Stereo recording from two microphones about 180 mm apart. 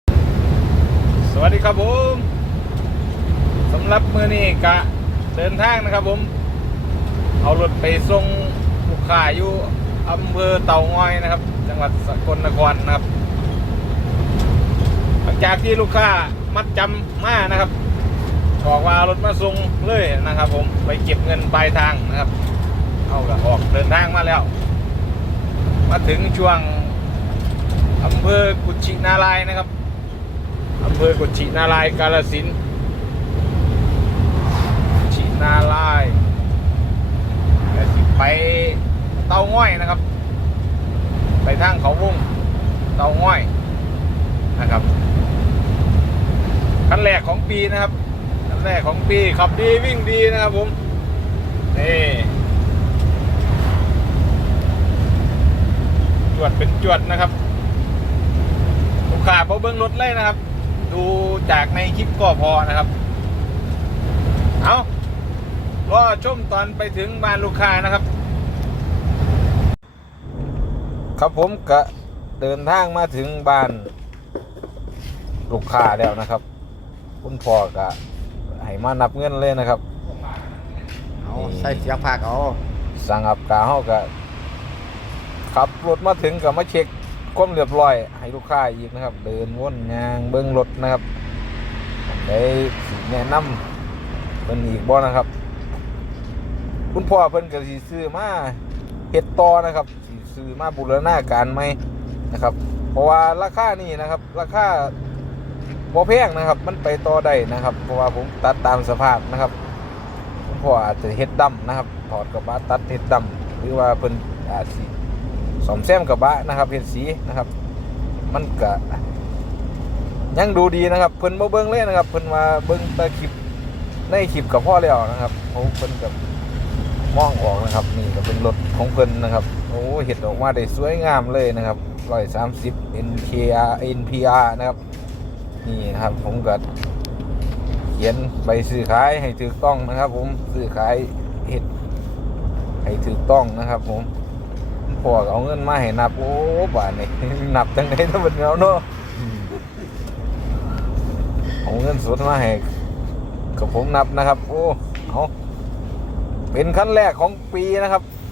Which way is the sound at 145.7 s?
10° left (ahead or behind).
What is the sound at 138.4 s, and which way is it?
Speech, 10° left (ahead or behind).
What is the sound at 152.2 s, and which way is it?
Speech, 5° left (ahead or behind).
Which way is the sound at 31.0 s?
15° right (ahead or behind).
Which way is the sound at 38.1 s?
15° right (ahead or behind).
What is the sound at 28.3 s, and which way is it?
Speech, 10° right (ahead or behind).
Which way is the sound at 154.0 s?
10° left (ahead or behind).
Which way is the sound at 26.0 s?
15° right (ahead or behind).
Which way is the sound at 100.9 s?
10° left (ahead or behind).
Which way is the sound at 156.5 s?
10° left (ahead or behind).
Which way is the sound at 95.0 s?
10° left (ahead or behind).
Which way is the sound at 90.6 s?
10° left (ahead or behind).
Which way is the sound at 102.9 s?
15° left (ahead or behind).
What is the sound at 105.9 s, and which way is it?
Speech, 15° left (ahead or behind).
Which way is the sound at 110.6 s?
10° left (ahead or behind).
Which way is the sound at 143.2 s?
10° left (ahead or behind).